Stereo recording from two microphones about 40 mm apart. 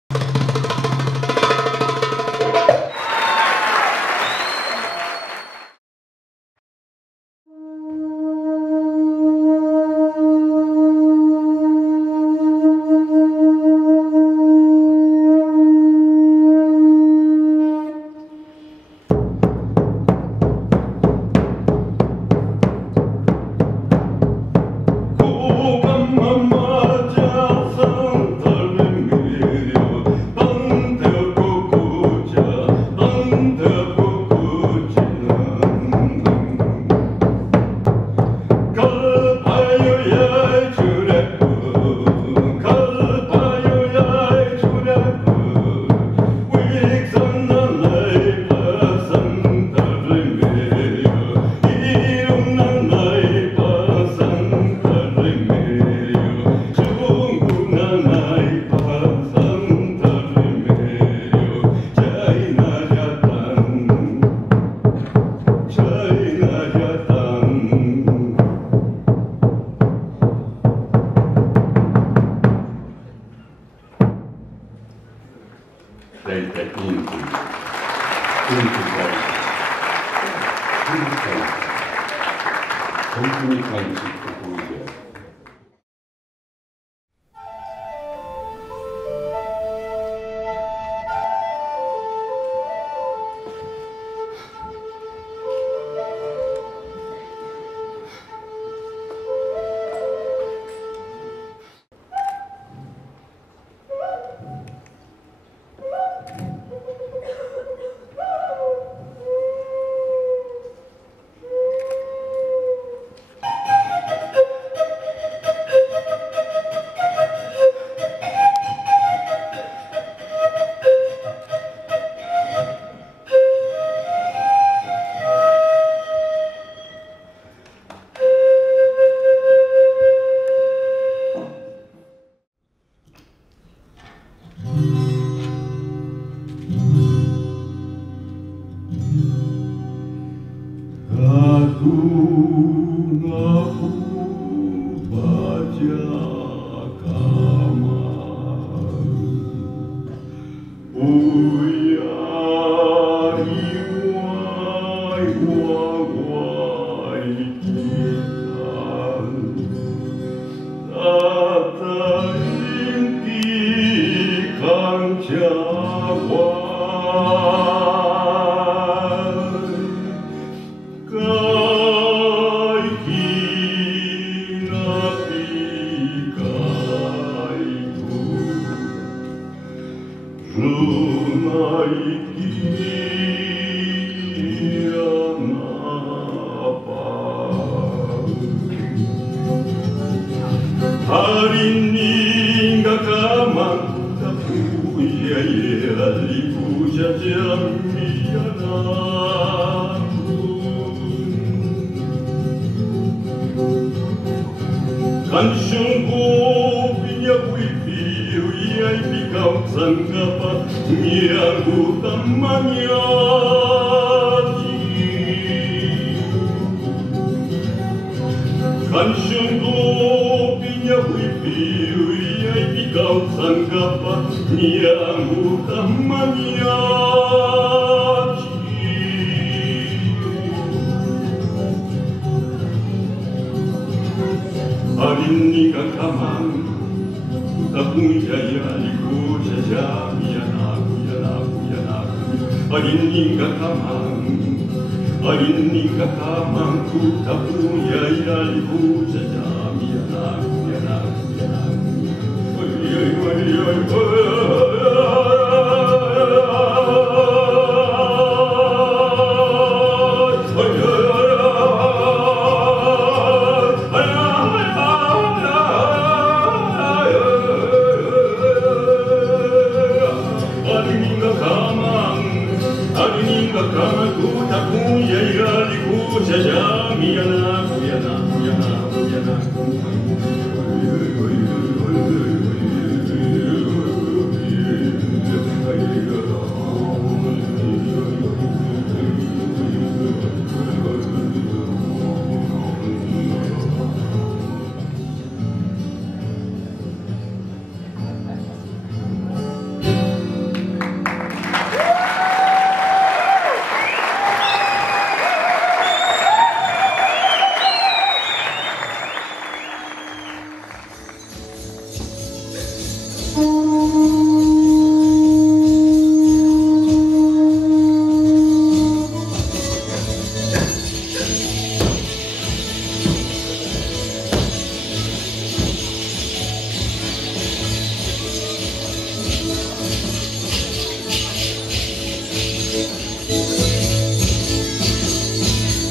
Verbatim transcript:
Жена Haringa kamanta puya yera lipuja jamiyana Kanshung bubiya wipiu yai pikau sangapa nyagu tamanya Kanshung bubiya wipiu yai pikau sangapa nyagu tamanya Haringa kamang tapuya yali kuja jamiyana kuyana kuyana Haringa kamang Haringa kamang tapuya yali kuja jamiyana kuyana kuyana Oy oy oy oy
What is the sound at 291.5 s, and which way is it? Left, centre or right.
Music, right.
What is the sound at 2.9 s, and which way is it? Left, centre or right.
Applause, left.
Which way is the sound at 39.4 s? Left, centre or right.
Right.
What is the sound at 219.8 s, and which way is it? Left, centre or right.
Music, centre.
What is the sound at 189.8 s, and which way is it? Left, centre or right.
Music, centre.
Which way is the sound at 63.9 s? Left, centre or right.
Right.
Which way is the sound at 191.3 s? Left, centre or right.
Right.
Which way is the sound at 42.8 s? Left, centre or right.
Right.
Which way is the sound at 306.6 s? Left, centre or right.
Left.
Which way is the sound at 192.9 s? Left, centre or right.
Centre.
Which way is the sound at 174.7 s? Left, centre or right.
Right.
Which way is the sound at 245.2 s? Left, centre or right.
Centre.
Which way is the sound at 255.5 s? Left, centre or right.
Centre.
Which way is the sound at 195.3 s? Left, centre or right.
Centre.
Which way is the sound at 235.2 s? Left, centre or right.
Centre.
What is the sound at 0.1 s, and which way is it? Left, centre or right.
Music, centre.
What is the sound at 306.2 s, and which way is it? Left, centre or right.
Applause, left.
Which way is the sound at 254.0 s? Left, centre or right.
Right.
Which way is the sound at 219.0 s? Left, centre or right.
Centre.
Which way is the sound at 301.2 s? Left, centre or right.
Left.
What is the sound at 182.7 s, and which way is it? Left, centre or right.
Music, centre.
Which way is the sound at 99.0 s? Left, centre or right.
Centre.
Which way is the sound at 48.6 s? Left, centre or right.
Right.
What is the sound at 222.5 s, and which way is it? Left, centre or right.
Music, centre.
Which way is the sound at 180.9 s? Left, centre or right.
Centre.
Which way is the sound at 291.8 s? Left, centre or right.
Right.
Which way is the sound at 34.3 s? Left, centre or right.
Centre.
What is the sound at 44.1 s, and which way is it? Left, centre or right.
Music, right.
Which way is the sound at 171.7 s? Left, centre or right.
Right.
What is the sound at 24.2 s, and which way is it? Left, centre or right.
Music, centre.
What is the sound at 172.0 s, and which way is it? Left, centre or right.
Music, right.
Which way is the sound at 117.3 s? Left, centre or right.
Right.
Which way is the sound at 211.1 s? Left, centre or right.
Centre.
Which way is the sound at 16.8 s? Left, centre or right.
Centre.